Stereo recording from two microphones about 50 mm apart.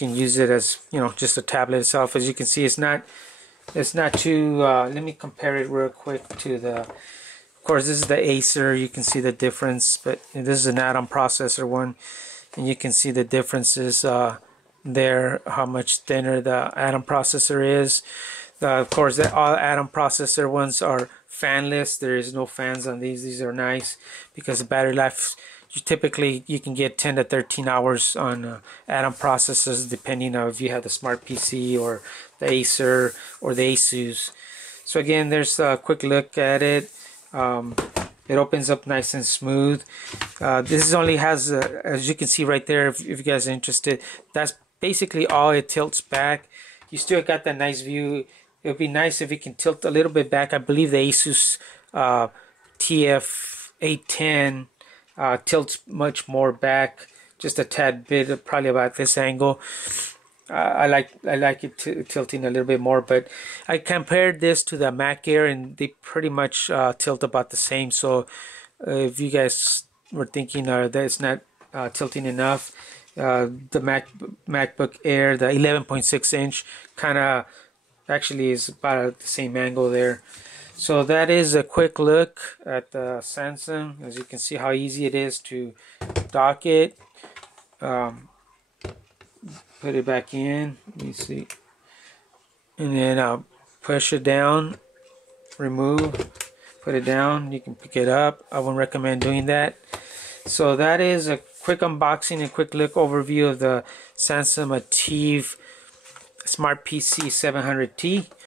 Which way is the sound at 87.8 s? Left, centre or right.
Right.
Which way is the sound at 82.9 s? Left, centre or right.
Centre.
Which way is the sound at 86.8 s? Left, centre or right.
Right.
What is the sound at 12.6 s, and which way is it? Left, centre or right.
Speech, right.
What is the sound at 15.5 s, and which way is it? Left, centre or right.
Speech, right.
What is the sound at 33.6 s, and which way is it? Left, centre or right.
Speech, right.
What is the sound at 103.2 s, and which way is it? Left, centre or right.
Speech, right.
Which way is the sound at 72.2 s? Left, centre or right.
Centre.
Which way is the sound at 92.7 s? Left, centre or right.
Right.